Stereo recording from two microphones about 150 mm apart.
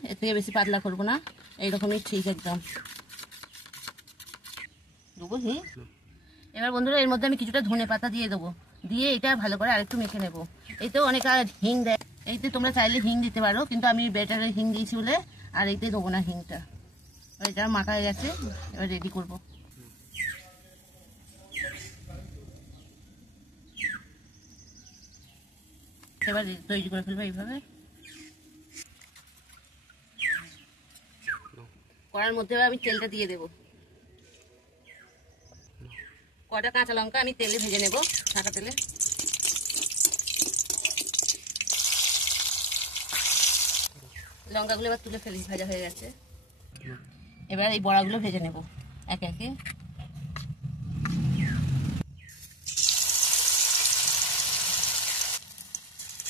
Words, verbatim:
এর থেকে বেশি পাতলা করবো না, এইরকমই ঠিক একদম দেবো। হি এবার বন্ধুরা এর মধ্যে আমি কিছুটা ধনে পাতা দিয়ে দেবো, দিয়ে এটা ভালো করে আরেকটু মেখে নেবো। এইতেও অনেক হিং দেয়, এইতে তোমরা চাইলে হিং দিতে পারো, কিন্তু আমি ব্যাটারে হিং দিয়েছি বলে আর এইতে দেবো না হিংটা। এটা মাখা হয়ে গেছে, এবার রেডি করবো। এবার তৈরি করে ফেলবো এইভাবে। কড়ার মধ্যে আমি তেলটা দিয়ে দেবো। কটা কাঁচা লঙ্কা আমি তেলে ভেজে নেব, ঢাকা তেলে। লঙ্কাগুলো এবার তুলে ফেলি, ভাজা হয়ে গেছে। এবার এই বড়াগুলো ভেজে নেব একে একে।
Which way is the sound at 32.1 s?
70° left (ahead or behind).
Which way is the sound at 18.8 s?
20° left (ahead or behind).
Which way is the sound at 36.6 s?
90° left.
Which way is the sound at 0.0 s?
35° left (ahead or behind).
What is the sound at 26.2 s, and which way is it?
A woman's voice, 20° left (ahead or behind).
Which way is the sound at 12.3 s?
25° left (ahead or behind).